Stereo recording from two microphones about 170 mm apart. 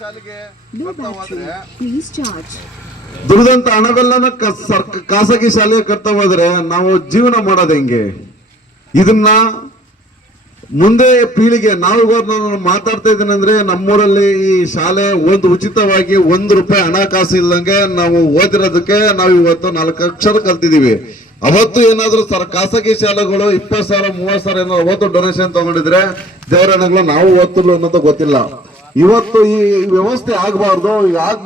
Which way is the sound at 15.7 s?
50° left (ahead or behind).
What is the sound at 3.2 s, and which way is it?
A man's voice, 45° left (ahead or behind).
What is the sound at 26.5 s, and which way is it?
A man's voice, 25° right (ahead or behind).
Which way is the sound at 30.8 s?
5° left (ahead or behind).